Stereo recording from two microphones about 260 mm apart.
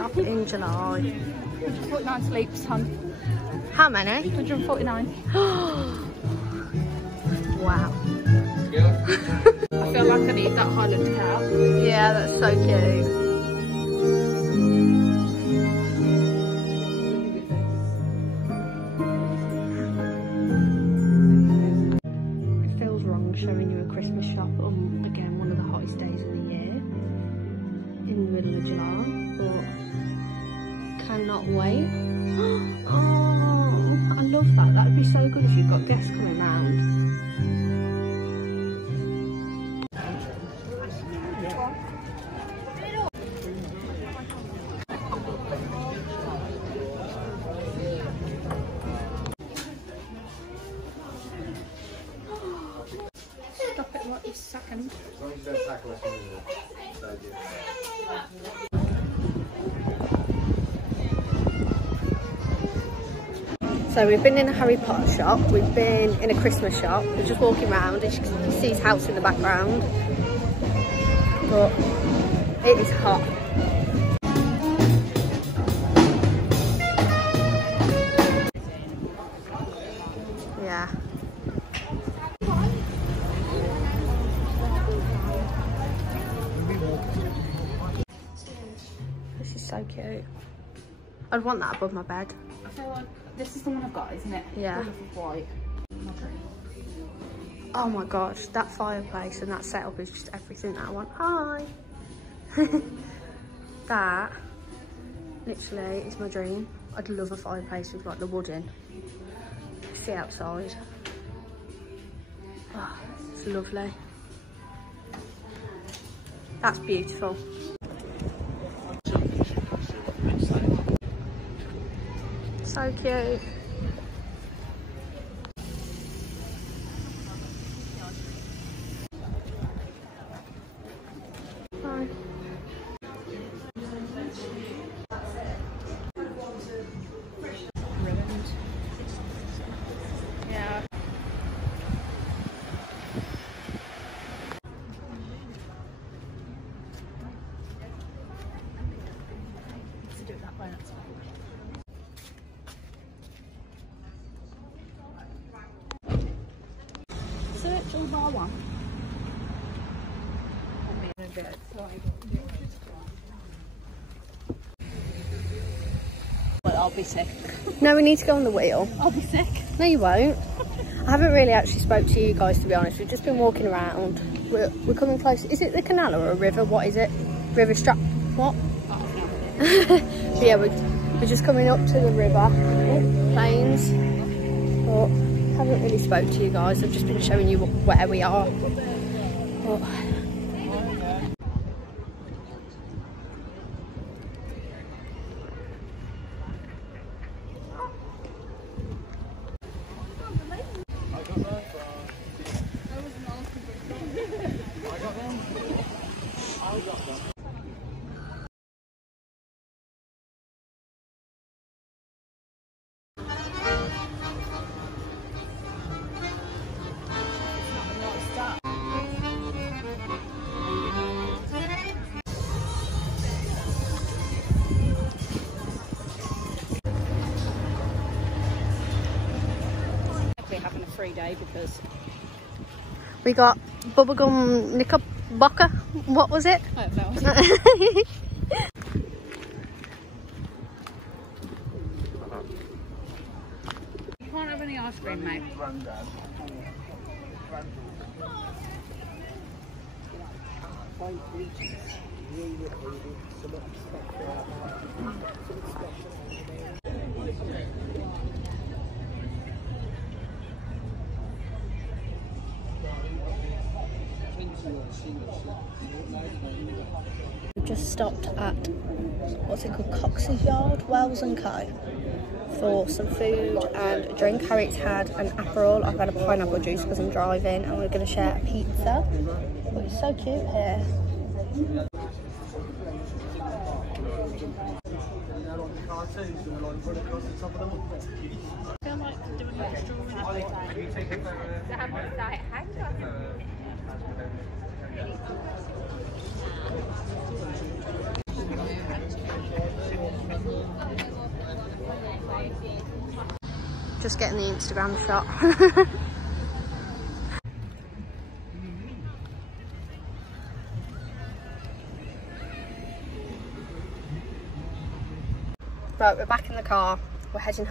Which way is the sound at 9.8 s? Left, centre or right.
Right.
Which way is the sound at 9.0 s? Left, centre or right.
Centre.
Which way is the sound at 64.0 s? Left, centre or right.
Centre.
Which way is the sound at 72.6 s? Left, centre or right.
Centre.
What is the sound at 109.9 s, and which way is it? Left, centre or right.
Speech, centre.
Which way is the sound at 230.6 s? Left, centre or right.
Right.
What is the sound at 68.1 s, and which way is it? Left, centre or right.
A woman's voice, centre.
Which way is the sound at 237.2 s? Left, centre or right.
Centre.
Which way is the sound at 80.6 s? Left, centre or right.
Centre.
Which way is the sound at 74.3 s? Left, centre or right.
Centre.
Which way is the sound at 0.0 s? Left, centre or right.
Centre.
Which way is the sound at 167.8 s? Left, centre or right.
Centre.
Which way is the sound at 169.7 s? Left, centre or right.
Centre.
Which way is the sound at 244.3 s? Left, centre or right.
Right.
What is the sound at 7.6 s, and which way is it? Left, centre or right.
Speech, centre.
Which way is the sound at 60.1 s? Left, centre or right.
Left.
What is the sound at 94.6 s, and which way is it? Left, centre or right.
A woman's voice, centre.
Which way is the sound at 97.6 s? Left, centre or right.
Centre.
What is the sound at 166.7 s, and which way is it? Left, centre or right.
Vehicle, left.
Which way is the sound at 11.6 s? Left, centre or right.
Centre.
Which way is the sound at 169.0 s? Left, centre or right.
Right.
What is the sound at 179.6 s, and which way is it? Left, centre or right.
Speech, centre.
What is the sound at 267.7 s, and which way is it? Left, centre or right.
Speech, centre.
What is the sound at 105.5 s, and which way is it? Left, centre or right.
A woman's voice, centre.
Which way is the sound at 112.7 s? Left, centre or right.
Centre.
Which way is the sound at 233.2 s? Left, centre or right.
Centre.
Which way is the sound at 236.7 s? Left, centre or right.
Right.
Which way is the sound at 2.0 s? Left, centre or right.
Centre.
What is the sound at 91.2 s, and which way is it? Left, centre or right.
A woman's voice, centre.